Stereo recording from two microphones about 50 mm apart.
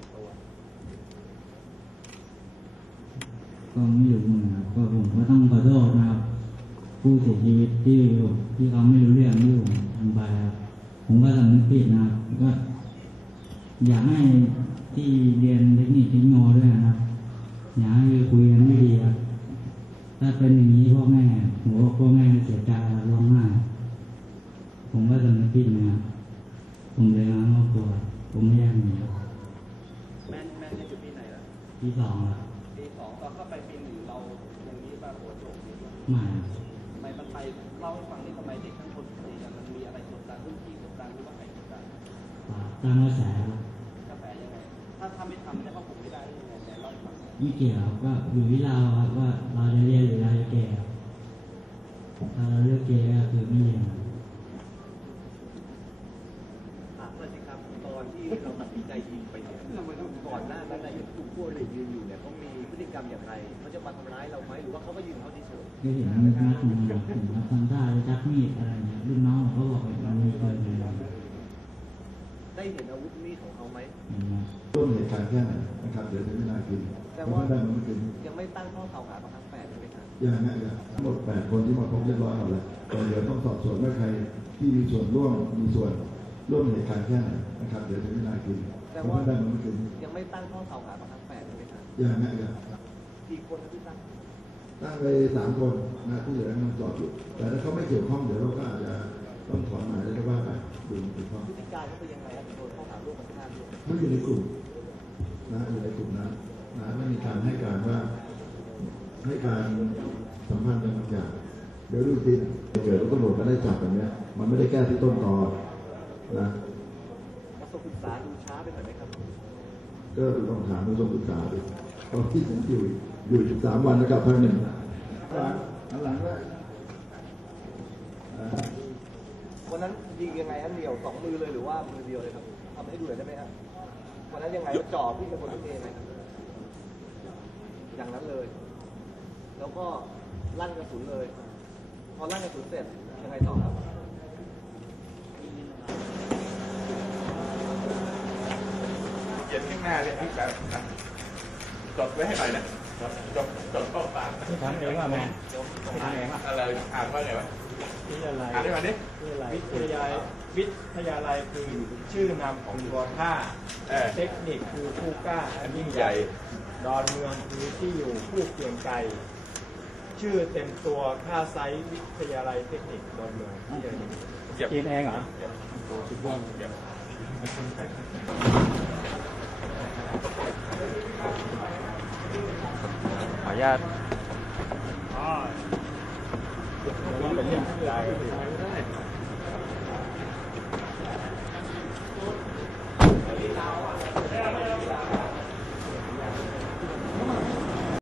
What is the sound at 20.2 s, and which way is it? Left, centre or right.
A man's voice, centre.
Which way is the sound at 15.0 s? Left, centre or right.
Centre.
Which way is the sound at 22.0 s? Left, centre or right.
Centre.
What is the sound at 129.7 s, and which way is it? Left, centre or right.
A man's voice, centre.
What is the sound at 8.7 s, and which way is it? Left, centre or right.
A man's voice, centre.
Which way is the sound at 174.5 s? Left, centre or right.
Centre.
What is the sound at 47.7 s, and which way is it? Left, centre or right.
A man's voice, centre.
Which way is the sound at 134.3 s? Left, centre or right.
Centre.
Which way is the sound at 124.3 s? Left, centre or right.
Centre.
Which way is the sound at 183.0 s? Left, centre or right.
Centre.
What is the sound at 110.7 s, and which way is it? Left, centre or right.
A man's voice, centre.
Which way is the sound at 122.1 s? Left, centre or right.
Left.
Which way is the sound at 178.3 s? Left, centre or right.
Right.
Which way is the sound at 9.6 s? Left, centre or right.
Right.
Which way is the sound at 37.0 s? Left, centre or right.
Centre.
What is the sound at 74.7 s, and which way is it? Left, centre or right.
A man's voice, centre.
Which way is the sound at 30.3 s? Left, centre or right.
Centre.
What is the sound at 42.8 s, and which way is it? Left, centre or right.
A man's voice, centre.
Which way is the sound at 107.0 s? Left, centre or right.
Centre.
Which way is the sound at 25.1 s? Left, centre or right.
Centre.